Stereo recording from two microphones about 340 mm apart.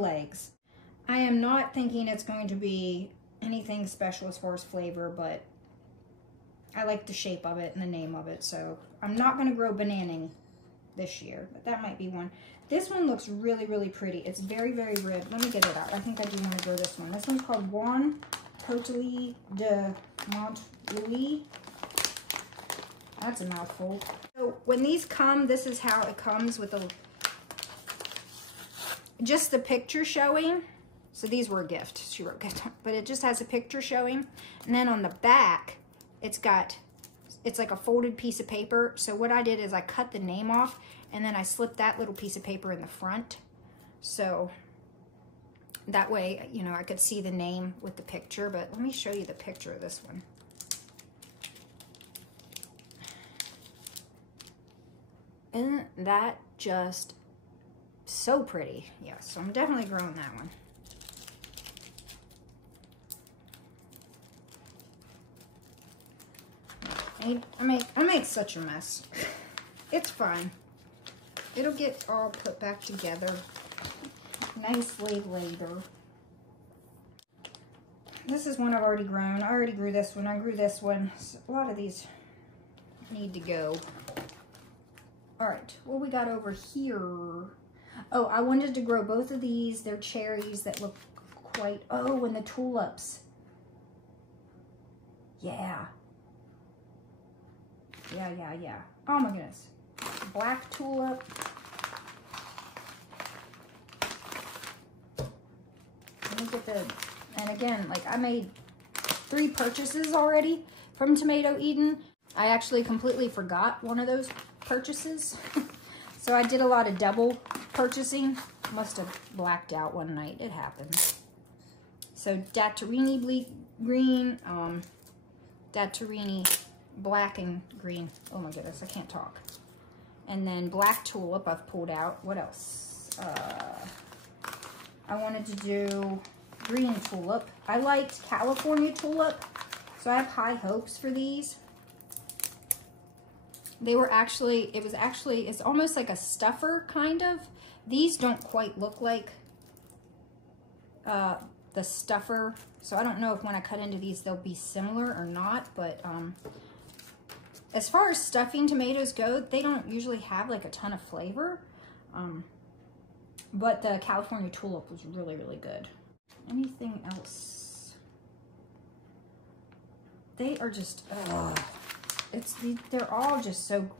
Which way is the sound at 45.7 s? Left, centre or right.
Centre.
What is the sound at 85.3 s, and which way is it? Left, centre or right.
A woman's voice, centre.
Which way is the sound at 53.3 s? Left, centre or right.
Centre.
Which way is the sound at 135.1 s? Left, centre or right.
Centre.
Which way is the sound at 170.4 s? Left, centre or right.
Centre.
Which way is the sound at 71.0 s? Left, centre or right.
Centre.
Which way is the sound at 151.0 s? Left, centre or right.
Centre.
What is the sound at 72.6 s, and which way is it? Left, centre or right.
Speech, left.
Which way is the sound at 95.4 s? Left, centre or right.
Centre.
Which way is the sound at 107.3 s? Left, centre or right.
Centre.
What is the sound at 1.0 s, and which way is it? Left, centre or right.
A woman's voice, centre.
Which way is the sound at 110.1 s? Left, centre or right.
Centre.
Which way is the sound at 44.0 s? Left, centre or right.
Centre.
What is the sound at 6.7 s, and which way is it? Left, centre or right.
A woman's voice, centre.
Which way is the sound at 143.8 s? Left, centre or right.
Centre.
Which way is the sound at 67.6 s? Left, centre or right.
Centre.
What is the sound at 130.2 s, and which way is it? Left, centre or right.
A woman's voice, centre.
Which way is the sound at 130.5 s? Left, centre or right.
Centre.